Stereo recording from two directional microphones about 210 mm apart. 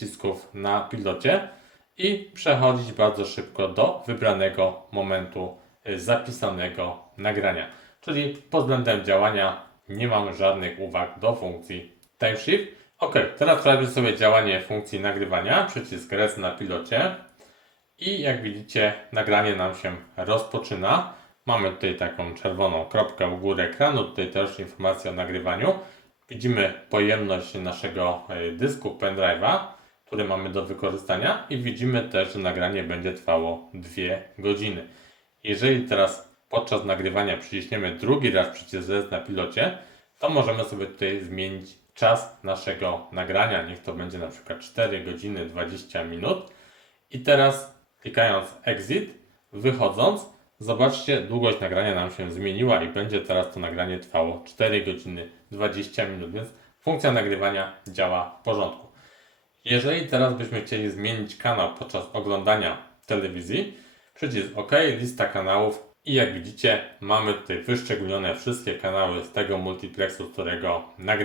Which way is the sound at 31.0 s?
50° right (ahead or behind).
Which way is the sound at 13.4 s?
45° right (ahead or behind).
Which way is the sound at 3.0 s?
50° right (ahead or behind).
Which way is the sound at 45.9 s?
45° right (ahead or behind).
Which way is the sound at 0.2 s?
50° right (ahead or behind).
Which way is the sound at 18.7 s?
45° right (ahead or behind).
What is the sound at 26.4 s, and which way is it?
Speech, 45° right (ahead or behind).